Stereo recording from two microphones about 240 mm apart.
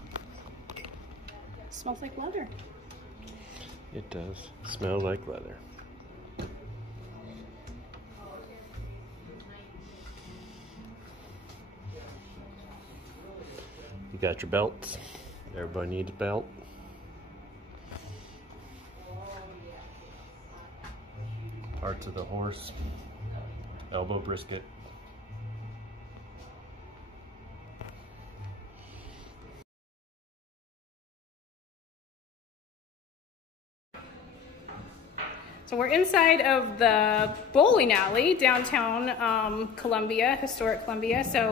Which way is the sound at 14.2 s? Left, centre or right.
Centre.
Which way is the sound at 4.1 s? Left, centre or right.
Centre.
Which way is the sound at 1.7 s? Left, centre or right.
Right.